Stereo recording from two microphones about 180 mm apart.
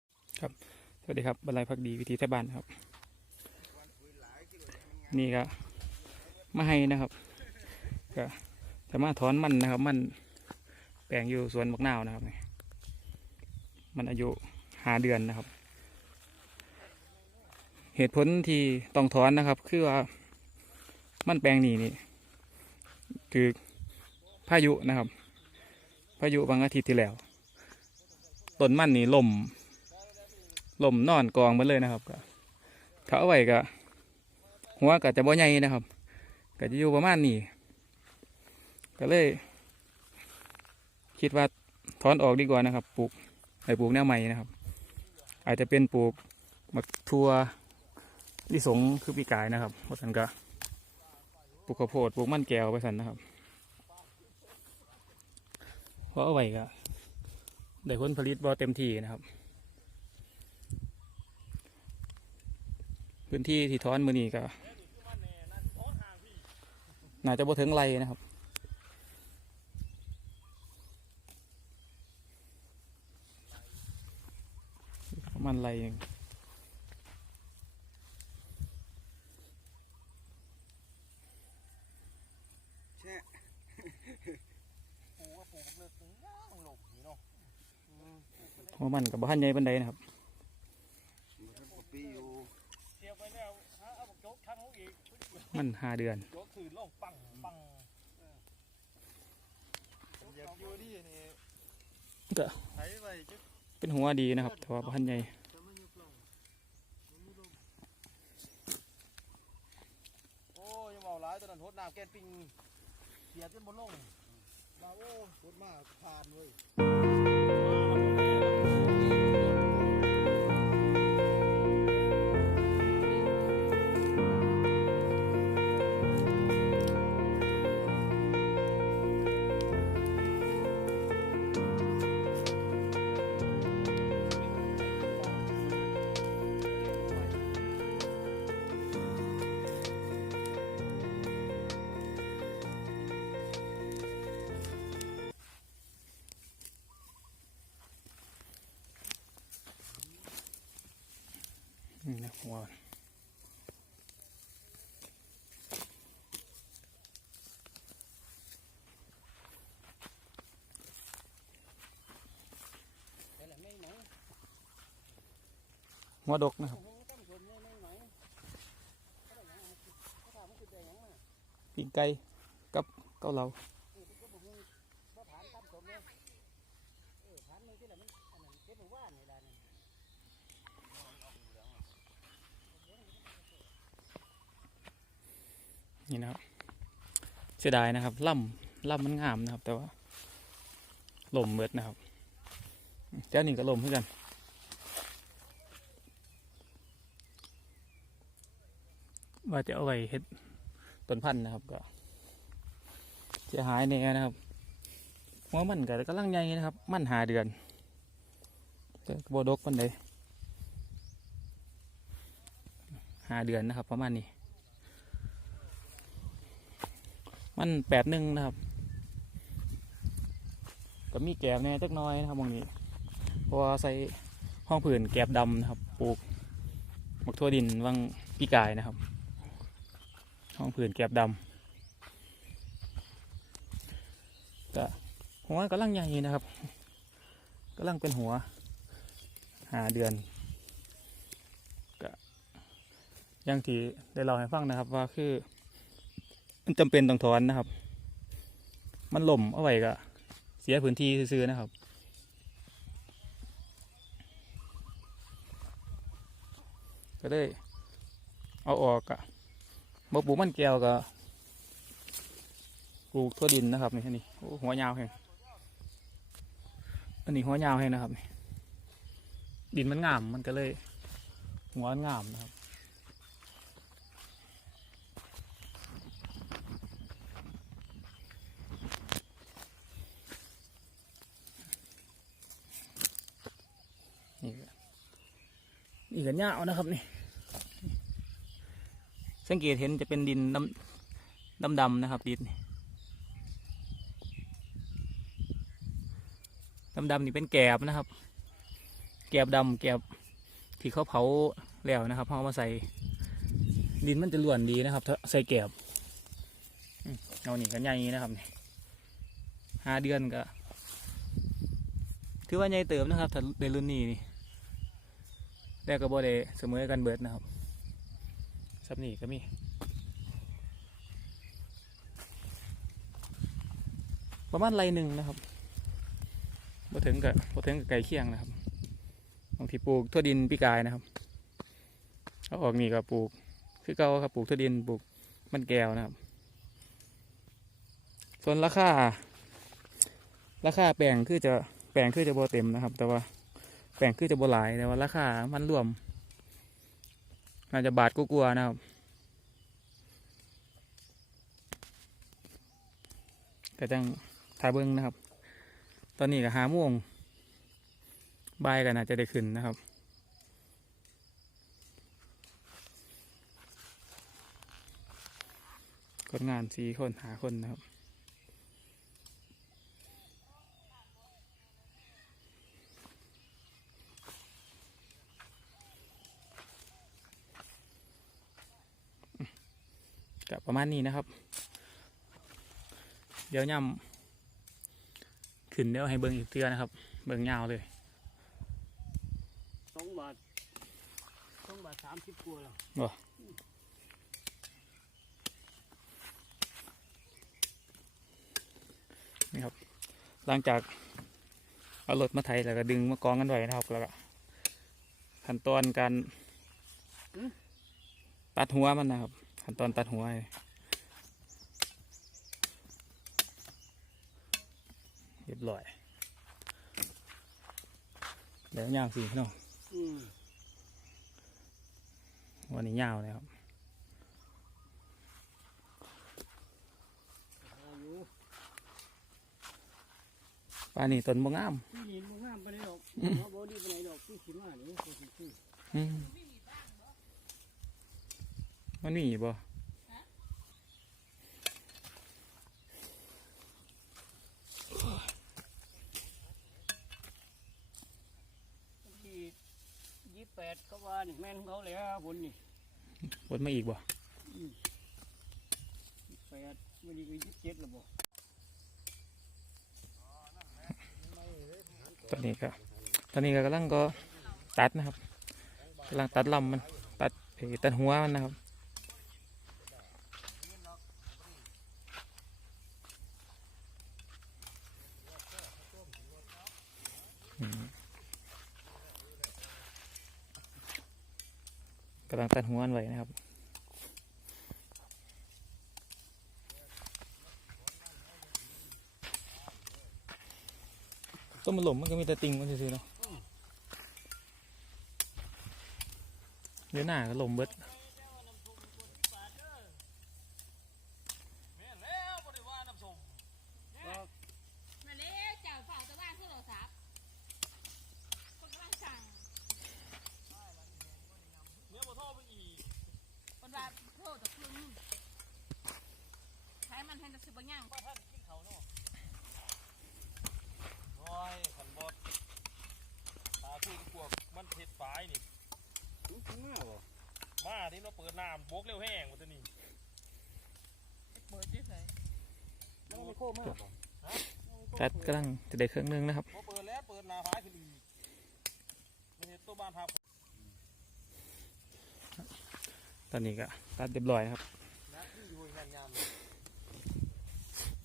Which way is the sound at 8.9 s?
5° right (ahead or behind).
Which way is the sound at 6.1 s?
5° right (ahead or behind).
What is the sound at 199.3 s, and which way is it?
Speech, 10° left (ahead or behind).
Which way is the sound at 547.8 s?
10° right (ahead or behind).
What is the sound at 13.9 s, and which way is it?
Speech, 5° right (ahead or behind).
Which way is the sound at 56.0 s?
35° right (ahead or behind).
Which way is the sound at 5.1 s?
Centre (ahead or behind).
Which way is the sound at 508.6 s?
45° left (ahead or behind).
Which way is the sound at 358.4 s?
10° right (ahead or behind).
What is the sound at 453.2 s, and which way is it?
Speech, 5° right (ahead or behind).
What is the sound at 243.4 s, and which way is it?
Speech, 10° right (ahead or behind).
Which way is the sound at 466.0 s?
5° right (ahead or behind).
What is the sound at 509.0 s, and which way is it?
Arrow, 45° left (ahead or behind).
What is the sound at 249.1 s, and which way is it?
A man's voice, 15° right (ahead or behind).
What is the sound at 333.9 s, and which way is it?
Speech, 5° right (ahead or behind).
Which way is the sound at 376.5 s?
5° left (ahead or behind).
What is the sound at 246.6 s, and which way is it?
A man's voice, 5° right (ahead or behind).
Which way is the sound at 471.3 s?
5° right (ahead or behind).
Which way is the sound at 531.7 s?
5° left (ahead or behind).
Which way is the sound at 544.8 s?
10° right (ahead or behind).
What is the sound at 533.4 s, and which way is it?
Speech, 40° right (ahead or behind).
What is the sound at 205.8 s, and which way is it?
Speech, 15° right (ahead or behind).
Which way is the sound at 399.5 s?
Centre (ahead or behind).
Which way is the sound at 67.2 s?
20° right (ahead or behind).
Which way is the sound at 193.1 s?
20° right (ahead or behind).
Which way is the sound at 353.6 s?
5° right (ahead or behind).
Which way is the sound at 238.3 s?
20° right (ahead or behind).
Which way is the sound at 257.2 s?
5° right (ahead or behind).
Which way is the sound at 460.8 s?
Centre (ahead or behind).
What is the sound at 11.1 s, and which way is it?
Speech, 5° right (ahead or behind).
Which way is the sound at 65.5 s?
40° right (ahead or behind).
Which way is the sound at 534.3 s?
Centre (ahead or behind).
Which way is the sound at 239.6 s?
20° right (ahead or behind).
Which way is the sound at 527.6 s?
5° right (ahead or behind).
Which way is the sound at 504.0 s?
40° left (ahead or behind).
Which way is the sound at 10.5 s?
15° right (ahead or behind).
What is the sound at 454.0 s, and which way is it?
Chop, 15° right (ahead or behind).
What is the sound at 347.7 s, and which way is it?
A man's voice, centre (ahead or behind).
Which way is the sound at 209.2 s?
25° right (ahead or behind).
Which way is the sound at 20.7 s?
5° right (ahead or behind).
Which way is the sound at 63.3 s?
5° right (ahead or behind).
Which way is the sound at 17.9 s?
10° right (ahead or behind).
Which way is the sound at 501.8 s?
25° left (ahead or behind).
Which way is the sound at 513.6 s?
10° right (ahead or behind).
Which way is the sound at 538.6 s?
55° right (ahead or behind).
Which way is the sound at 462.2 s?
5° right (ahead or behind).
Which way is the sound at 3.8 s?
55° right (ahead or behind).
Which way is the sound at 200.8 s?
15° right (ahead or behind).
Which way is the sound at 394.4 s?
5° right (ahead or behind).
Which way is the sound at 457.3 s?
15° right (ahead or behind).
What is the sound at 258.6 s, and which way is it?
A man's voice, centre (ahead or behind).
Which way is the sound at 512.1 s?
30° right (ahead or behind).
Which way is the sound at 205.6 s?
30° right (ahead or behind).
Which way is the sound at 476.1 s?
5° left (ahead or behind).